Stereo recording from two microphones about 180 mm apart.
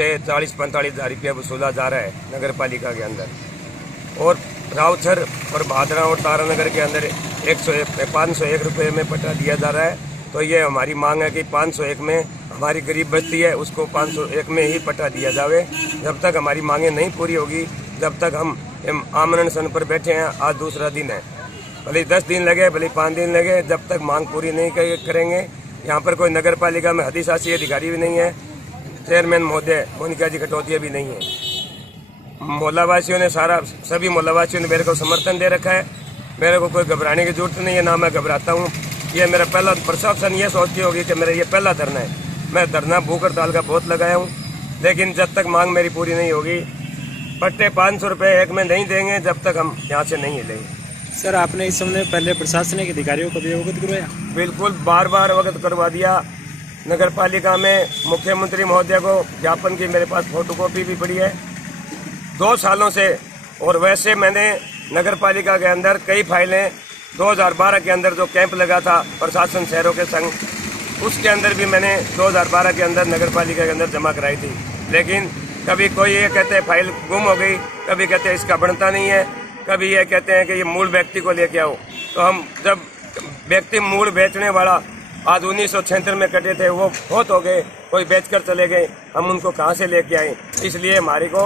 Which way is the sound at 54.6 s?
25° right (ahead or behind).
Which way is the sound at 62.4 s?
5° right (ahead or behind).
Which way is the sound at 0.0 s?
5° right (ahead or behind).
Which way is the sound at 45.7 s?
5° right (ahead or behind).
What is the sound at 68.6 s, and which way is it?
Speech, 5° right (ahead or behind).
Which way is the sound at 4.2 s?
5° right (ahead or behind).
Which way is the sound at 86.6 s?
25° right (ahead or behind).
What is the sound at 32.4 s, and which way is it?
A man's voice, 5° right (ahead or behind).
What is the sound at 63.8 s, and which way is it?
A man's voice, 5° right (ahead or behind).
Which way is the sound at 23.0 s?
10° right (ahead or behind).